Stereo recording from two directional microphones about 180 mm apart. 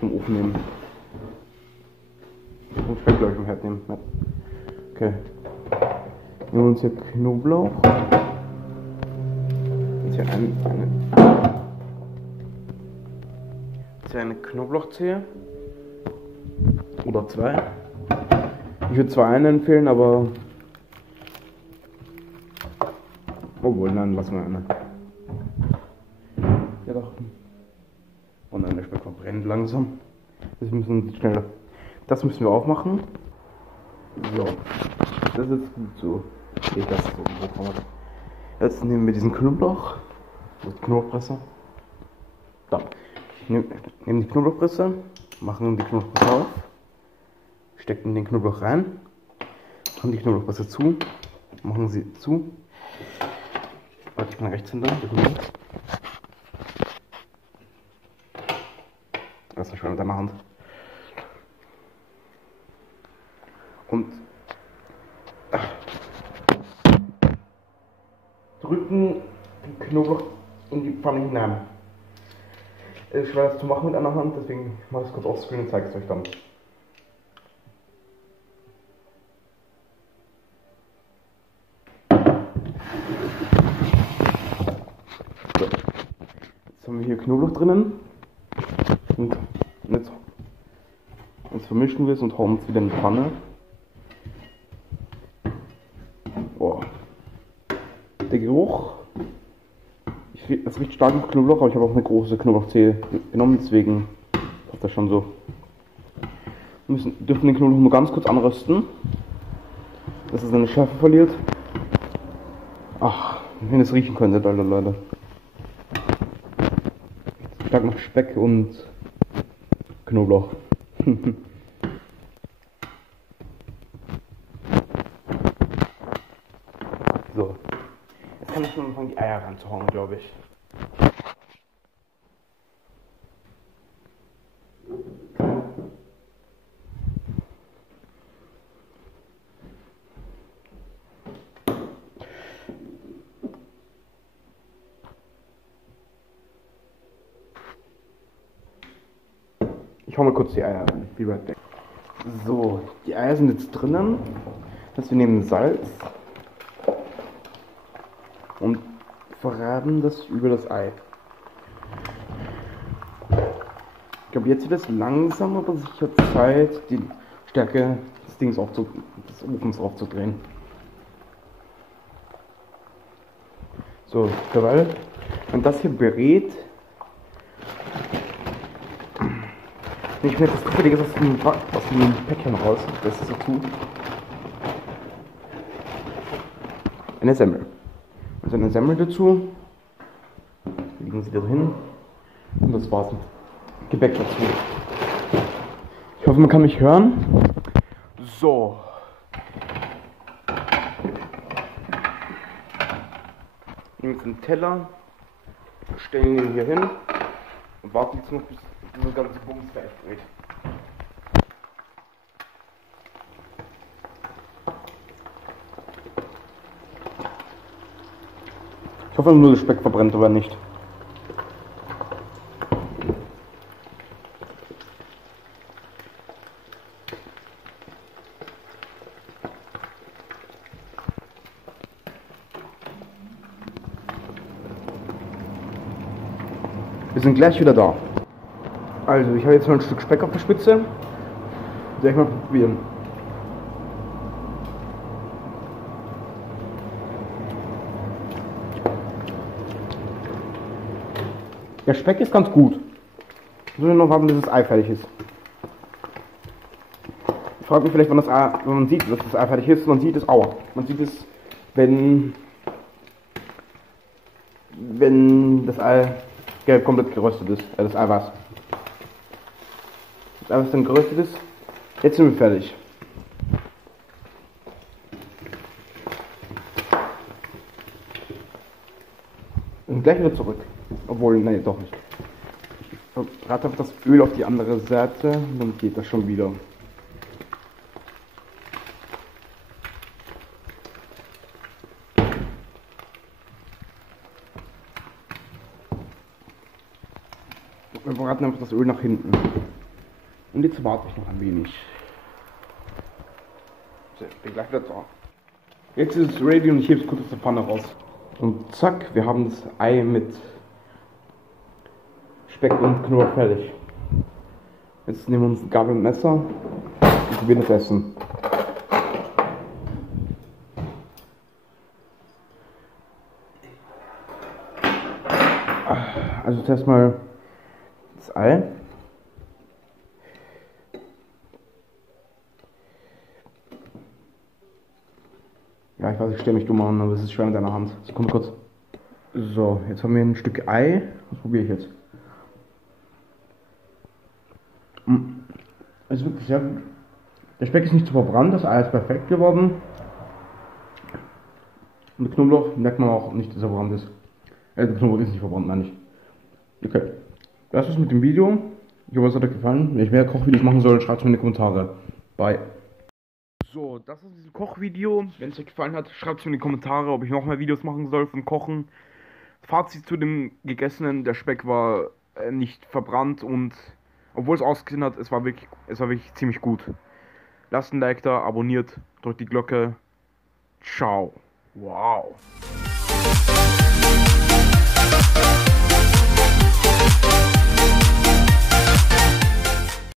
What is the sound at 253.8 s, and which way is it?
Speech, 10° right (ahead or behind).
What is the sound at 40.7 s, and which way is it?
Speech, 20° right (ahead or behind).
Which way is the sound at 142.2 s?
5° right (ahead or behind).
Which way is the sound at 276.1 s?
40° right (ahead or behind).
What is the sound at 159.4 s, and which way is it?
Speech, 10° left (ahead or behind).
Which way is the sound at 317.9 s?
25° right (ahead or behind).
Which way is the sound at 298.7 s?
Centre (ahead or behind).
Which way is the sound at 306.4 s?
Centre (ahead or behind).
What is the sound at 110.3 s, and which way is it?
A man's voice, 25° right (ahead or behind).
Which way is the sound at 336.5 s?
5° left (ahead or behind).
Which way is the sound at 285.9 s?
10° right (ahead or behind).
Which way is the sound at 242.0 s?
Centre (ahead or behind).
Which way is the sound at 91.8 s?
25° right (ahead or behind).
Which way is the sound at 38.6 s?
5° right (ahead or behind).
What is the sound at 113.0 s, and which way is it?
Speech, 25° right (ahead or behind).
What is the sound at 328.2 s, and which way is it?
Speech, 5° right (ahead or behind).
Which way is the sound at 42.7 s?
15° right (ahead or behind).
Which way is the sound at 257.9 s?
15° right (ahead or behind).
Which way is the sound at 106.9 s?
20° right (ahead or behind).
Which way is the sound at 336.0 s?
5° left (ahead or behind).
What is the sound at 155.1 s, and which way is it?
Speech, centre (ahead or behind).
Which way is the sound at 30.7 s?
10° right (ahead or behind).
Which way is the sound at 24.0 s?
10° left (ahead or behind).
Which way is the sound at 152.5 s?
15° left (ahead or behind).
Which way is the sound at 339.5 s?
15° right (ahead or behind).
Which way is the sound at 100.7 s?
25° right (ahead or behind).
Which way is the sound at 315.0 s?
Centre (ahead or behind).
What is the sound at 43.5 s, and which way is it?
Speech, 5° right (ahead or behind).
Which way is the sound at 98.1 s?
20° right (ahead or behind).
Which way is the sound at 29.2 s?
5° left (ahead or behind).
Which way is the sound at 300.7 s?
35° right (ahead or behind).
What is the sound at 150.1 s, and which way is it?
Speech, 5° right (ahead or behind).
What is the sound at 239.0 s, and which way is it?
A man's voice, centre (ahead or behind).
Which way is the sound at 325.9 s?
5° left (ahead or behind).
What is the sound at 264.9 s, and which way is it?
Speech, 15° right (ahead or behind).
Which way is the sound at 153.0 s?
Centre (ahead or behind).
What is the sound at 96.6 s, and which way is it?
Drawer open or close, 10° right (ahead or behind).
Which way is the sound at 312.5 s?
10° right (ahead or behind).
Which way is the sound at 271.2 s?
20° right (ahead or behind).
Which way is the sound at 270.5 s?
Centre (ahead or behind).